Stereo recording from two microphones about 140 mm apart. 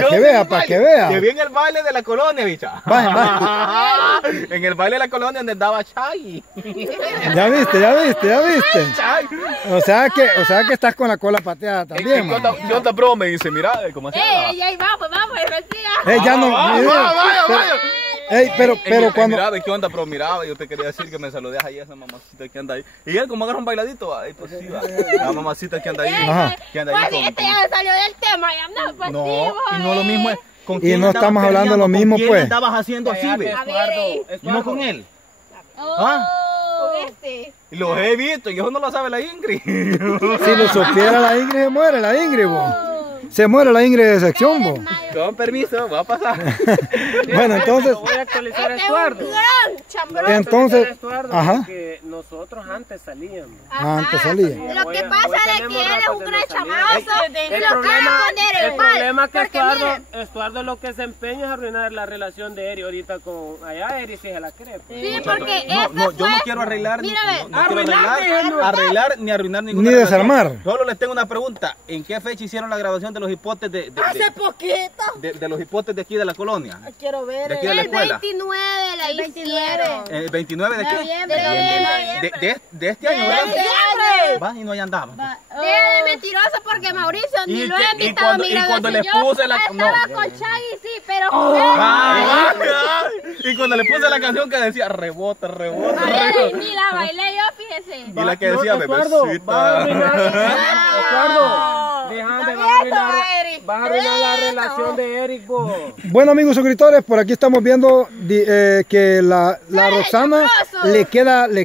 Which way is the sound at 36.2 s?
40° right (ahead or behind).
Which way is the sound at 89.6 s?
Centre (ahead or behind).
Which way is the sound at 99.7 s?
Centre (ahead or behind).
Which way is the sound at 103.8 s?
Centre (ahead or behind).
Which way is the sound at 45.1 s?
15° right (ahead or behind).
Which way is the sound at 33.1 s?
25° right (ahead or behind).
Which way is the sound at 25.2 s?
10° right (ahead or behind).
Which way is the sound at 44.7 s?
35° right (ahead or behind).